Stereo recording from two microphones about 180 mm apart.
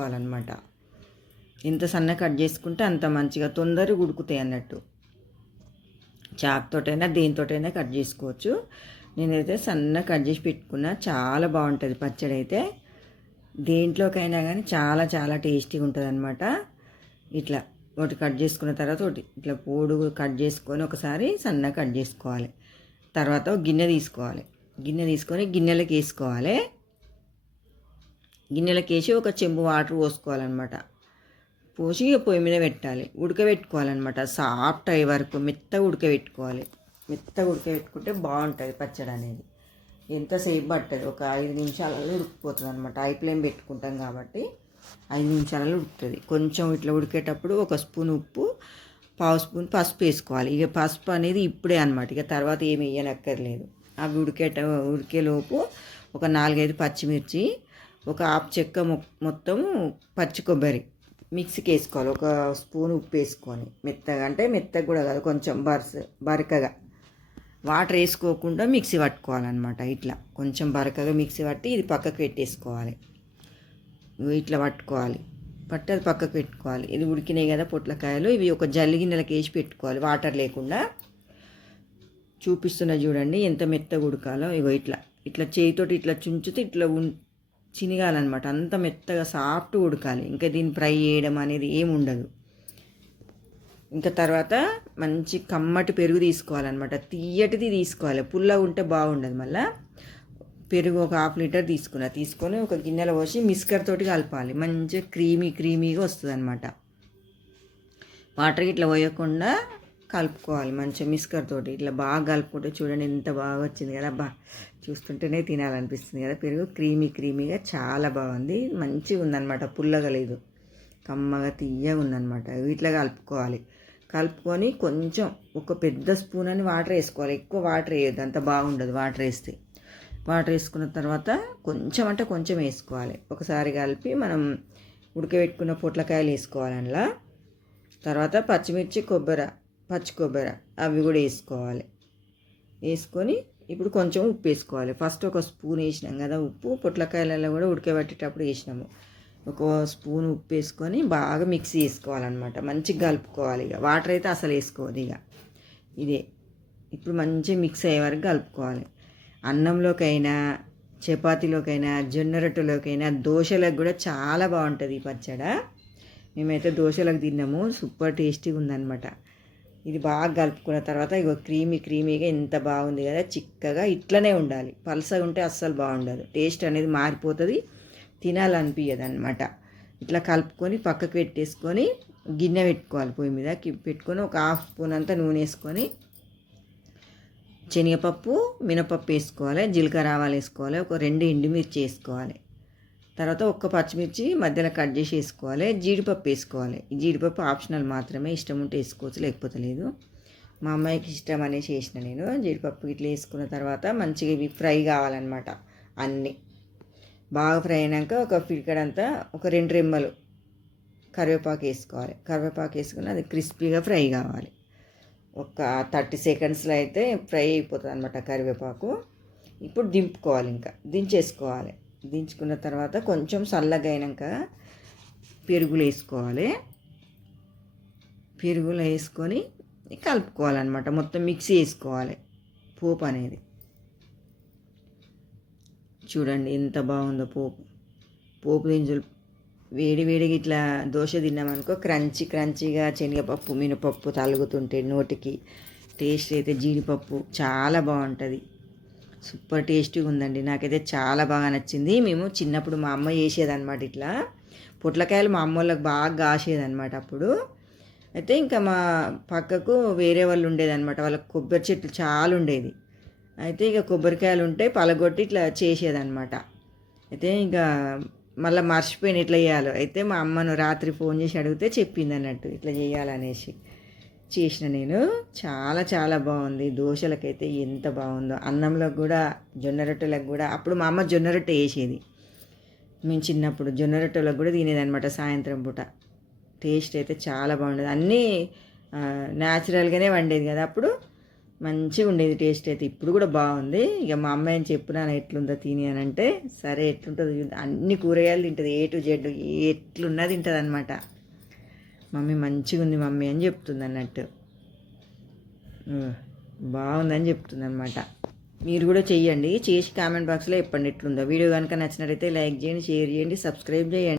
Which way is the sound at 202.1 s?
Centre (ahead or behind).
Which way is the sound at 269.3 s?
5° left (ahead or behind).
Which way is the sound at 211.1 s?
Centre (ahead or behind).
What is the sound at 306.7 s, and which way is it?
Speech, 5° left (ahead or behind).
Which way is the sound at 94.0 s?
Centre (ahead or behind).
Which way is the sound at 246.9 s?
5° left (ahead or behind).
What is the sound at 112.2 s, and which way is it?
Speech, 10° right (ahead or behind).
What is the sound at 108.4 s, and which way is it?
Speech, 5° right (ahead or behind).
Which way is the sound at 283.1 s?
Centre (ahead or behind).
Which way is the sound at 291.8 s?
5° left (ahead or behind).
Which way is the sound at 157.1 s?
5° right (ahead or behind).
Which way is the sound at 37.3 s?
15° left (ahead or behind).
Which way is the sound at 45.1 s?
25° left (ahead or behind).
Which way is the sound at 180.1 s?
Centre (ahead or behind).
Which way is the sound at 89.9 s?
5° left (ahead or behind).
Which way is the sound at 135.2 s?
5° right (ahead or behind).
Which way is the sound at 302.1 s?
Centre (ahead or behind).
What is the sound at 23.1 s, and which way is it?
Speech, 5° left (ahead or behind).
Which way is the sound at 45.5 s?
15° left (ahead or behind).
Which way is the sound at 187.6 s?
Centre (ahead or behind).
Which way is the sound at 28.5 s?
Centre (ahead or behind).